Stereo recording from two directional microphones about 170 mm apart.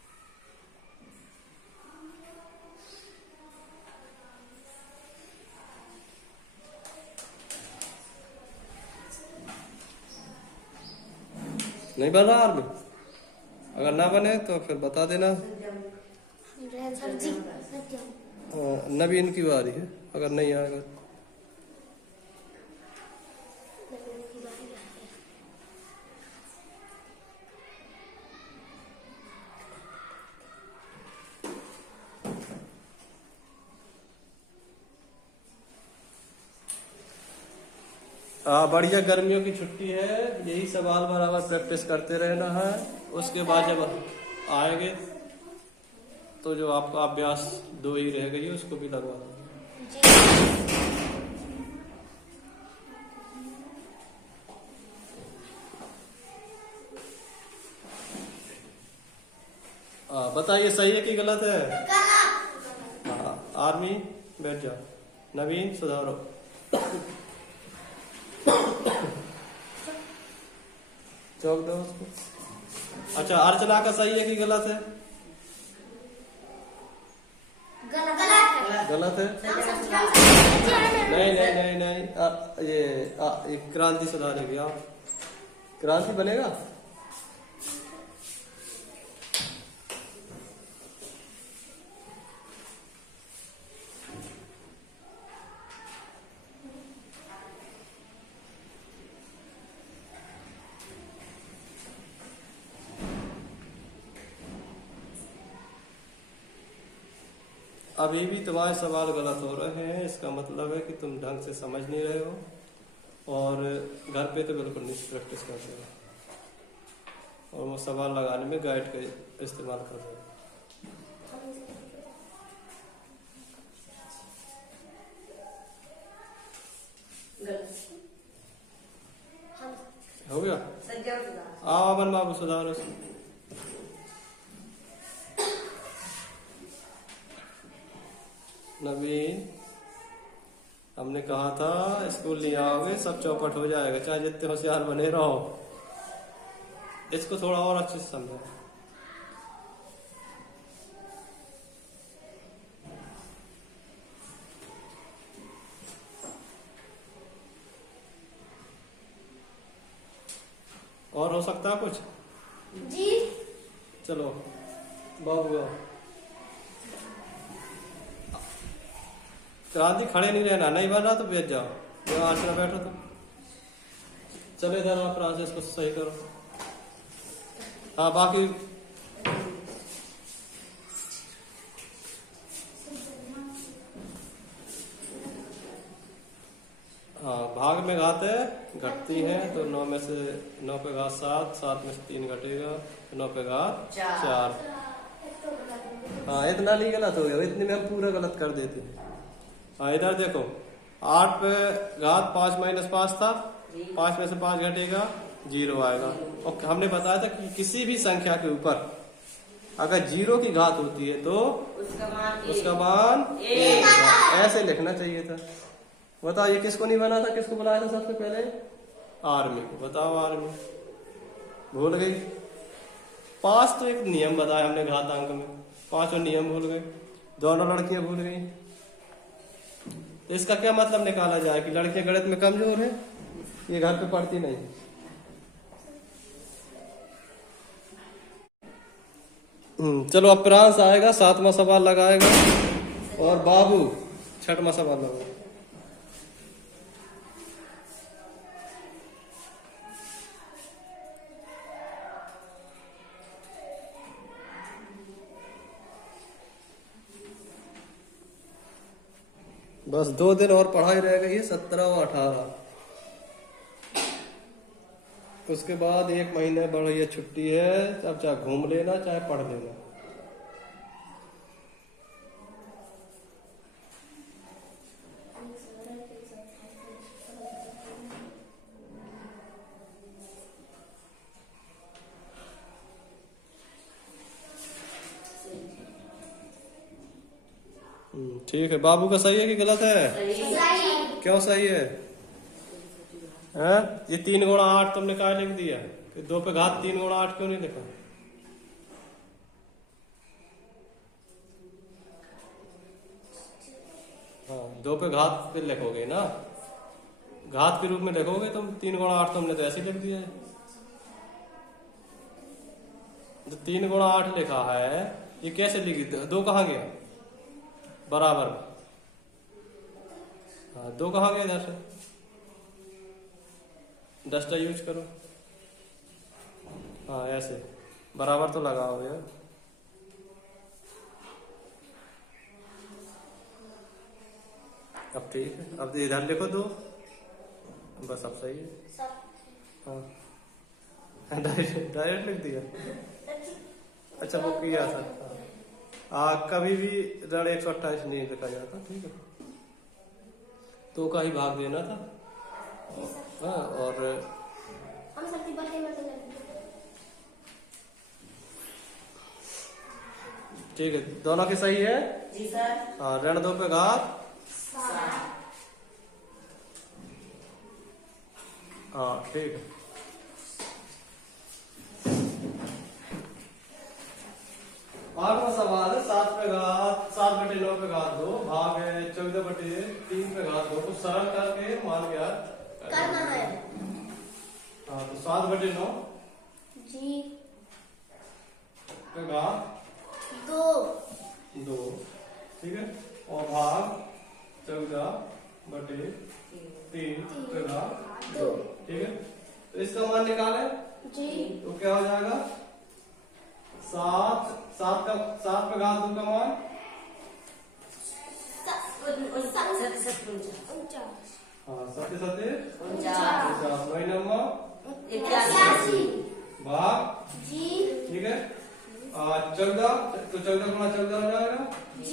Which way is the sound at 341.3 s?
20° left (ahead or behind).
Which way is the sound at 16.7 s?
Centre (ahead or behind).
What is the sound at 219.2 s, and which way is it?
A man's voice, 30° left (ahead or behind).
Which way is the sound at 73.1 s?
35° left (ahead or behind).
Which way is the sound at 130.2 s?
35° left (ahead or behind).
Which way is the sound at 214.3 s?
25° left (ahead or behind).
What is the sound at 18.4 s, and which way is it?
A man's voice, 50° left (ahead or behind).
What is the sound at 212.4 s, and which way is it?
A man's voice, 35° left (ahead or behind).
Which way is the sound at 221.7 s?
25° left (ahead or behind).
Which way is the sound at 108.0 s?
30° left (ahead or behind).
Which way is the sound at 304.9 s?
35° left (ahead or behind).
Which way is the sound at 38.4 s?
15° left (ahead or behind).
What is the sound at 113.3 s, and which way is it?
A man's voice, 35° left (ahead or behind).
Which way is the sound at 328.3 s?
25° left (ahead or behind).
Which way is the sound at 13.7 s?
70° left (ahead or behind).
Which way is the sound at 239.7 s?
25° left (ahead or behind).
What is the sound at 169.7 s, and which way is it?
A man's voice, 35° left (ahead or behind).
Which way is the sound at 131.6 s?
35° left (ahead or behind).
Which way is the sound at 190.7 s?
35° left (ahead or behind).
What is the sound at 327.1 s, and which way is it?
A man's voice, 35° left (ahead or behind).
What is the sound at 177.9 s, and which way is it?
A man's voice, 30° left (ahead or behind).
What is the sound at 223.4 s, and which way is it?
A man's voice, 30° left (ahead or behind).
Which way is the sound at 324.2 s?
35° left (ahead or behind).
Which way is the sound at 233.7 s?
25° left (ahead or behind).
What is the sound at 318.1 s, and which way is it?
A man's voice, 35° left (ahead or behind).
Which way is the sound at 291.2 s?
65° left (ahead or behind).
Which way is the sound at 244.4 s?
70° left (ahead or behind).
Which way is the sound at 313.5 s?
35° left (ahead or behind).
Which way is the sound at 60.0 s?
30° left (ahead or behind).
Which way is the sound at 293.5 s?
20° left (ahead or behind).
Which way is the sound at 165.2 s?
40° left (ahead or behind).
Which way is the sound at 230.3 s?
40° left (ahead or behind).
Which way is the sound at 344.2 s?
20° left (ahead or behind).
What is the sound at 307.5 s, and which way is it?
A man's voice, 35° left (ahead or behind).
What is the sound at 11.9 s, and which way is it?
A man's voice, 70° left (ahead or behind).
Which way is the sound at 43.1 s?
30° left (ahead or behind).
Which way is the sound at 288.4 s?
30° left (ahead or behind).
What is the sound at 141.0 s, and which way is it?
Speech, 35° left (ahead or behind).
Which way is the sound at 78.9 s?
20° left (ahead or behind).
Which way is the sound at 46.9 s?
30° left (ahead or behind).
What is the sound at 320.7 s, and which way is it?
A man's voice, 35° left (ahead or behind).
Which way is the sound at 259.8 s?
30° left (ahead or behind).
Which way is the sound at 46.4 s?
30° left (ahead or behind).